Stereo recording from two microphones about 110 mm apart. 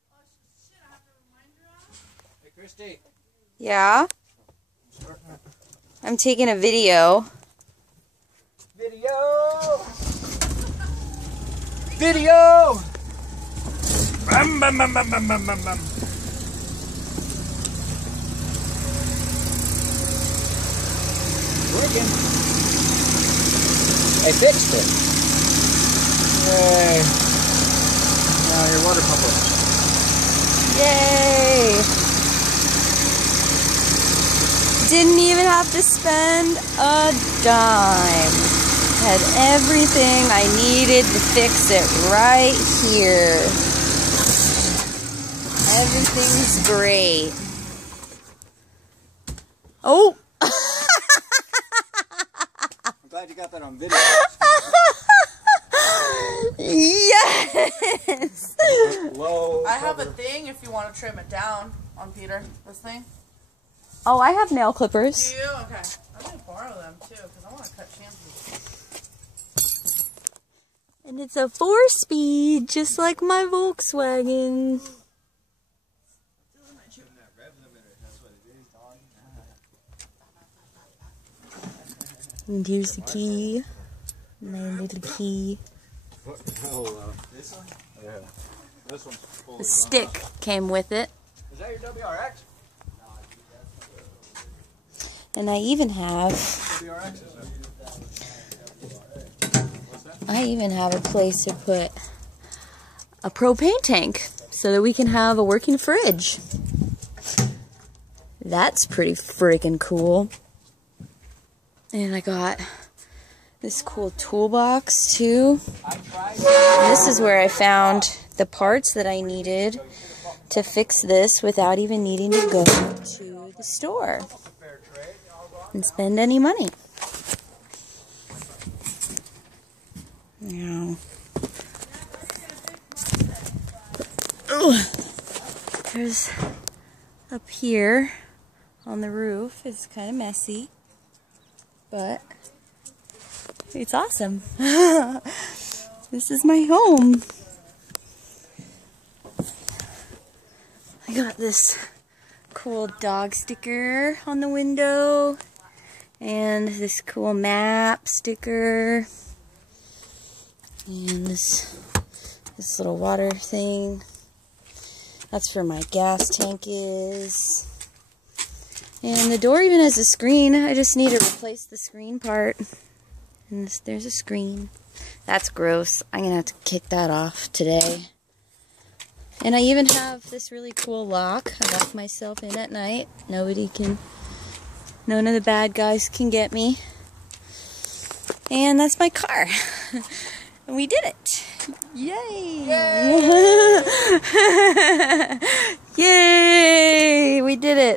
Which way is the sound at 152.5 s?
10° left (ahead or behind).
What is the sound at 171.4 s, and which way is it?
Speech, 45° left (ahead or behind).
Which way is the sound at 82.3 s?
35° left (ahead or behind).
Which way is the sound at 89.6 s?
20° right (ahead or behind).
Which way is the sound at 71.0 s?
20° left (ahead or behind).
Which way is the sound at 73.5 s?
15° left (ahead or behind).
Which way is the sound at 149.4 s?
35° right (ahead or behind).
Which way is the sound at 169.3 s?
40° left (ahead or behind).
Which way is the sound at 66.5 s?
30° right (ahead or behind).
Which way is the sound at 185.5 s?
30° left (ahead or behind).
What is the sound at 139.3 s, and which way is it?
Speech, 65° right (ahead or behind).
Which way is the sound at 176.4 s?
40° left (ahead or behind).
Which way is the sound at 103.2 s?
Centre (ahead or behind).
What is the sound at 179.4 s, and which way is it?
Speech, 45° left (ahead or behind).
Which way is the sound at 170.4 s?
15° left (ahead or behind).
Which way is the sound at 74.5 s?
35° left (ahead or behind).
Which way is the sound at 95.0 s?
40° left (ahead or behind).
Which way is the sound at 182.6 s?
45° left (ahead or behind).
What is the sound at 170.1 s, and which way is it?
Speech, 30° left (ahead or behind).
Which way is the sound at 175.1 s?
10° left (ahead or behind).